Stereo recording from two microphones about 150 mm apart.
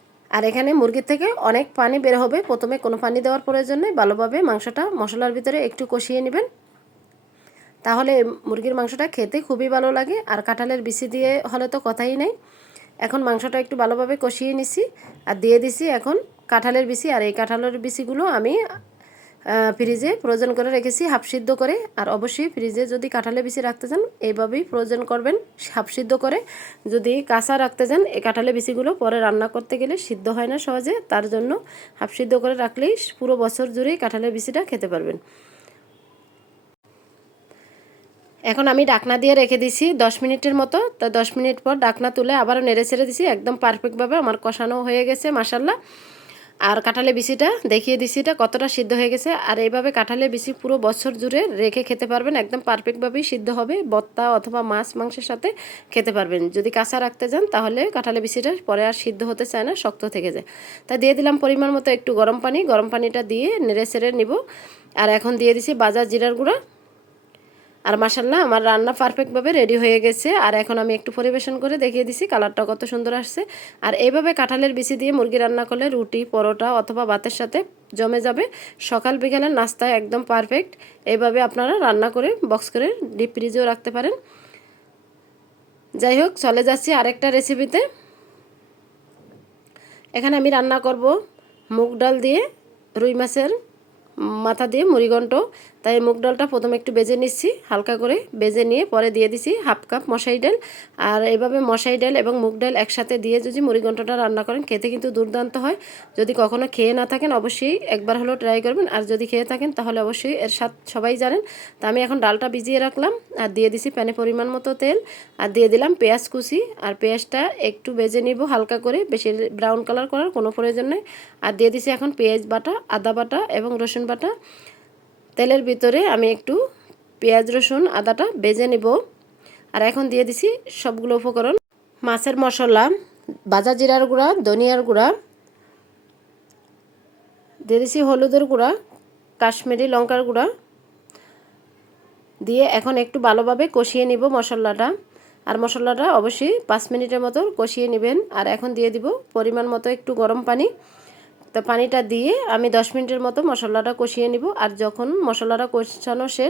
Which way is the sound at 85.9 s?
20° right (ahead or behind).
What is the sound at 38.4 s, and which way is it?
A woman's voice, 15° right (ahead or behind).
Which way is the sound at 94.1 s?
10° right (ahead or behind).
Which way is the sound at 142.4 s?
20° right (ahead or behind).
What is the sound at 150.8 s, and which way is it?
A woman's voice, 5° right (ahead or behind).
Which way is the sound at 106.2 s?
15° right (ahead or behind).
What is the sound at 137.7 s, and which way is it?
A woman's voice, 15° right (ahead or behind).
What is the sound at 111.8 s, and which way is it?
A woman's voice, 15° right (ahead or behind).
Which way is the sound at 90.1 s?
20° right (ahead or behind).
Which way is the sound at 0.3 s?
20° right (ahead or behind).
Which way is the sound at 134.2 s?
25° right (ahead or behind).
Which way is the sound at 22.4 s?
15° right (ahead or behind).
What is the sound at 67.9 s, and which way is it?
A woman's voice, 15° right (ahead or behind).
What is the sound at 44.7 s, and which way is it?
A woman's voice, 10° right (ahead or behind).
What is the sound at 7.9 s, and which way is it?
A woman's voice, 20° right (ahead or behind).